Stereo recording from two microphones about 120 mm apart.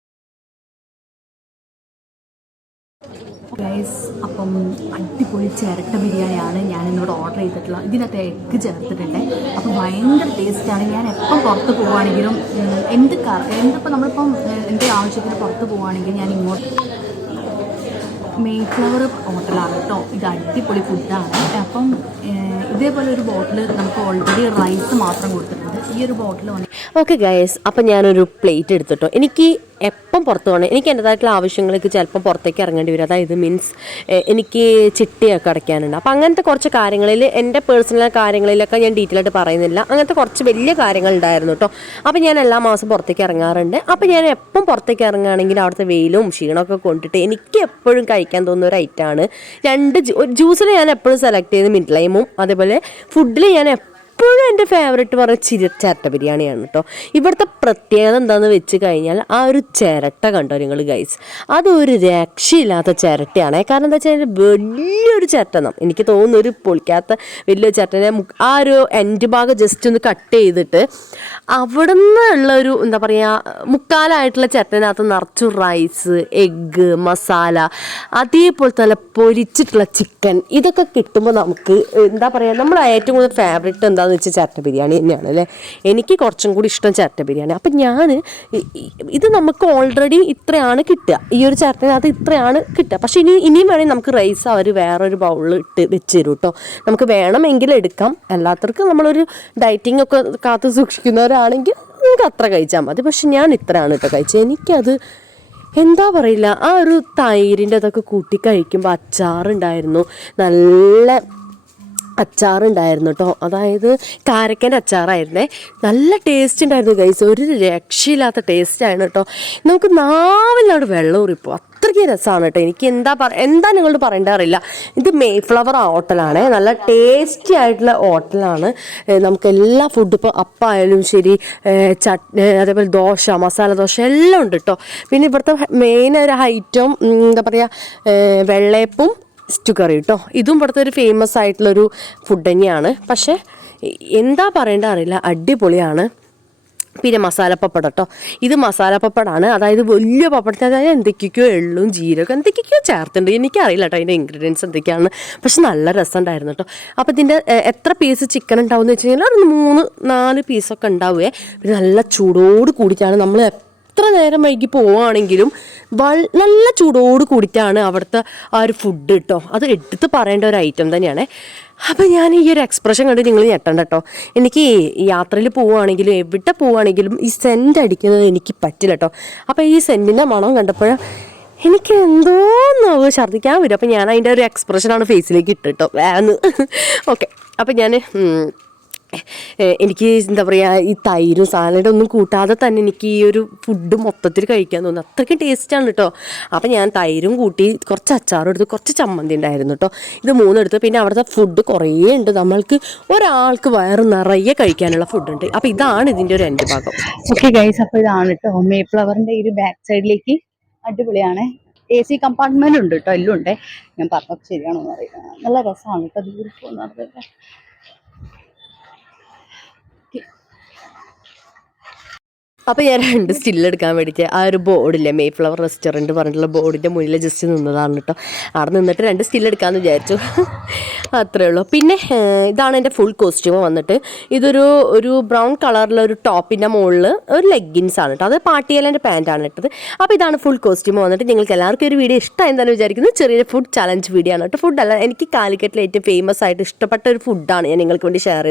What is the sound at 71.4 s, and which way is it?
A woman's voice, 5° right (ahead or behind).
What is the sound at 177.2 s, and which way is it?
A woman's voice, 20° right (ahead or behind).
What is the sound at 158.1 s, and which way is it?
Speech, 10° right (ahead or behind).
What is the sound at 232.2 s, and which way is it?
A woman's voice, 20° left (ahead or behind).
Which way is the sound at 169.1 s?
20° left (ahead or behind).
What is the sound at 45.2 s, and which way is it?
A woman's voice, 15° left (ahead or behind).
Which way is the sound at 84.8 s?
30° right (ahead or behind).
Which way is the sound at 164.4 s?
50° right (ahead or behind).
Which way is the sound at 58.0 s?
10° left (ahead or behind).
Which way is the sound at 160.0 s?
5° left (ahead or behind).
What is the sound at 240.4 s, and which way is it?
A woman's voice, 25° left (ahead or behind).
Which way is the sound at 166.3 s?
45° right (ahead or behind).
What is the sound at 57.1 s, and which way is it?
Speech, 10° right (ahead or behind).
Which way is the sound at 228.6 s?
10° left (ahead or behind).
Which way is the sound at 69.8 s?
10° left (ahead or behind).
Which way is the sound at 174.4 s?
5° right (ahead or behind).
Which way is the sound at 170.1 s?
15° right (ahead or behind).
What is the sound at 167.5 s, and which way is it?
Speech, centre (ahead or behind).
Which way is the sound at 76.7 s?
15° right (ahead or behind).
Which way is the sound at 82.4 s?
15° left (ahead or behind).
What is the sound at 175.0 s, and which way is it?
Speech, 10° left (ahead or behind).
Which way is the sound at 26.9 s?
15° left (ahead or behind).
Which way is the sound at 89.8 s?
10° left (ahead or behind).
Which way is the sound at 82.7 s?
5° left (ahead or behind).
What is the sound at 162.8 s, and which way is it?
Speech, 35° right (ahead or behind).